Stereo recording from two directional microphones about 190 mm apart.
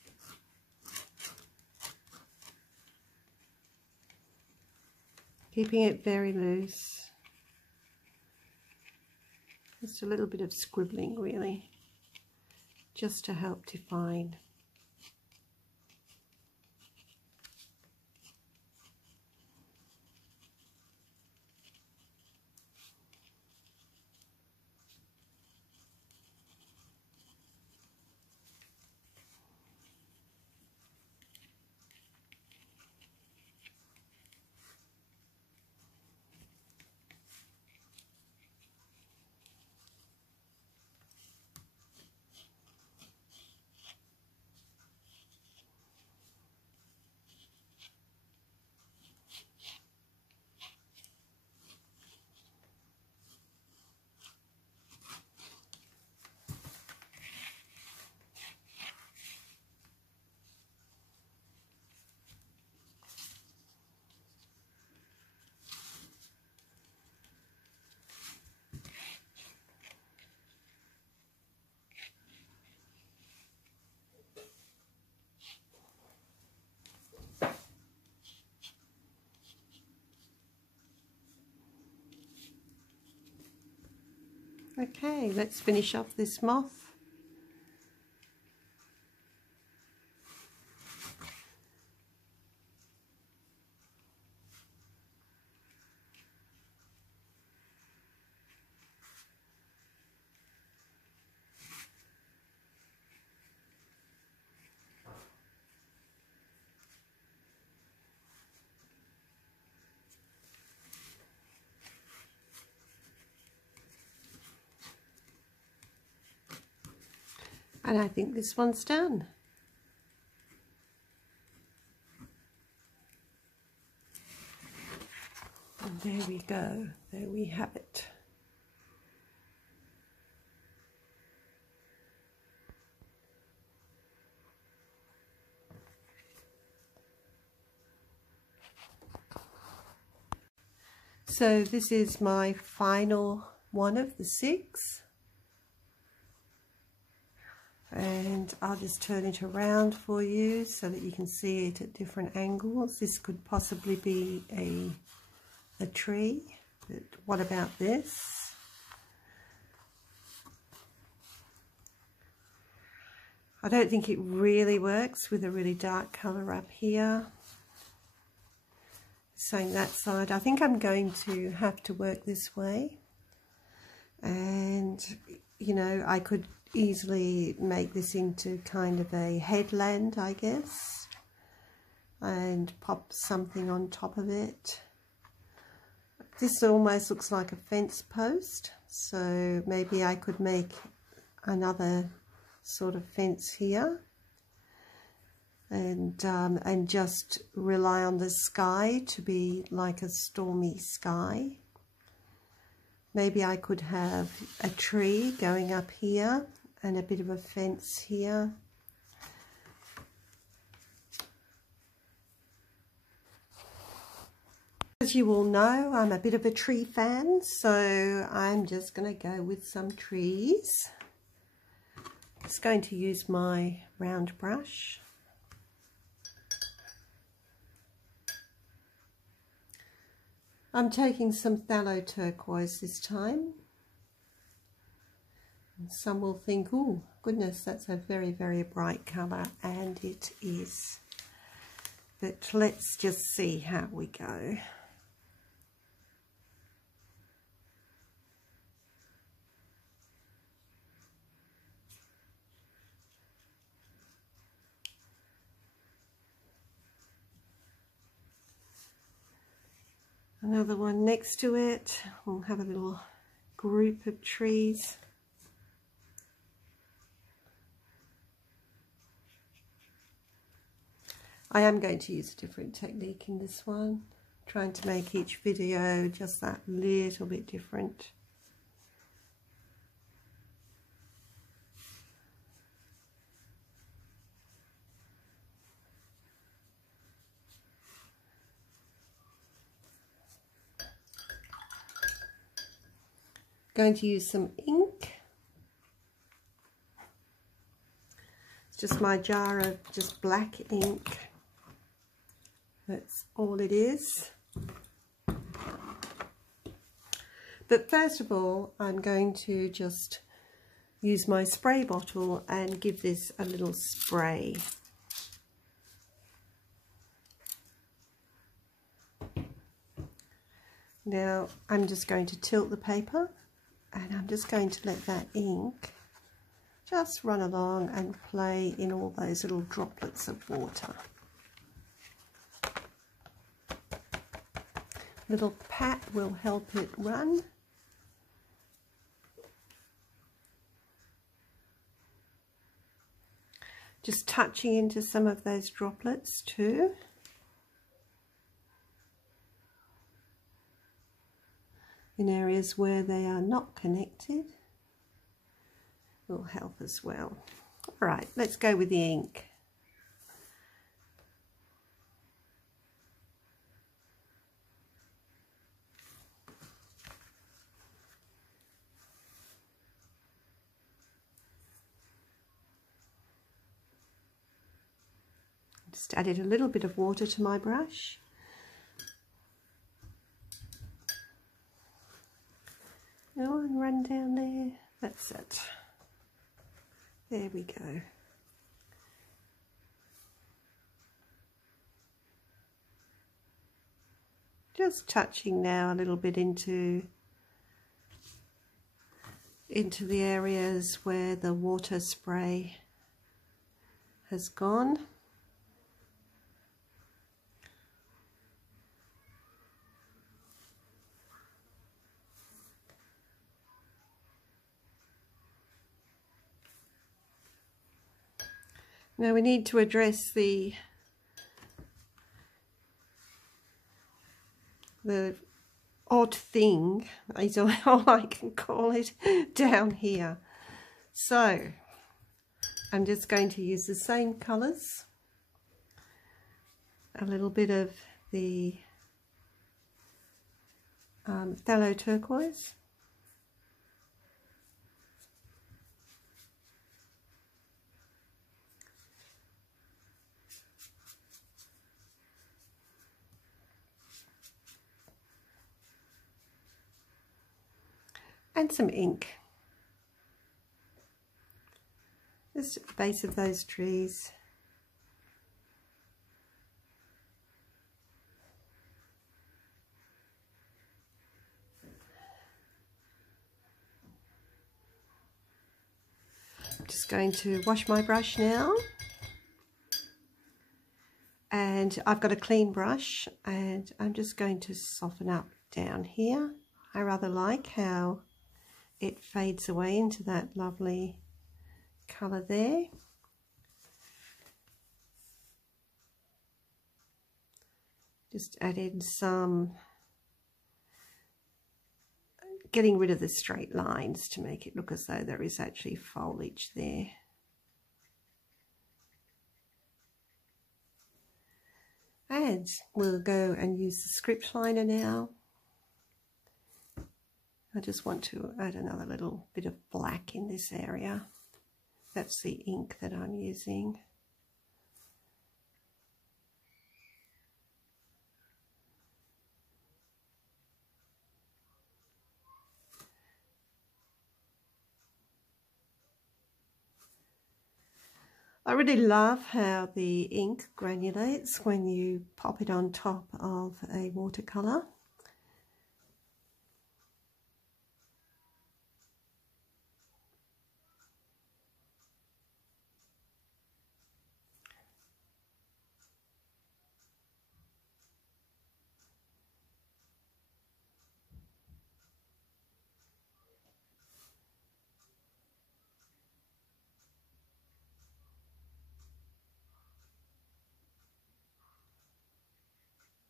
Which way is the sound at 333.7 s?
10° right (ahead or behind).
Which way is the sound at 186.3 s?
15° left (ahead or behind).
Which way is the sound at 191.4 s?
15° left (ahead or behind).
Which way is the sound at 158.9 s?
Centre (ahead or behind).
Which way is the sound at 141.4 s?
5° left (ahead or behind).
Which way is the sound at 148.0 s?
15° left (ahead or behind).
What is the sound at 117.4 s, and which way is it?
Speech, centre (ahead or behind).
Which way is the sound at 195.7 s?
15° left (ahead or behind).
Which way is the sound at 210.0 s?
5° right (ahead or behind).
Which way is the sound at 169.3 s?
10° left (ahead or behind).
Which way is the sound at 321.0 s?
15° left (ahead or behind).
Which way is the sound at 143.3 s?
10° left (ahead or behind).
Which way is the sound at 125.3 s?
5° left (ahead or behind).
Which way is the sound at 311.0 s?
15° left (ahead or behind).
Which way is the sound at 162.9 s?
10° left (ahead or behind).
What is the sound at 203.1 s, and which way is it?
Speech, 15° left (ahead or behind).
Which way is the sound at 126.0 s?
15° left (ahead or behind).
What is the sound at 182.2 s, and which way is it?
Speech, 15° left (ahead or behind).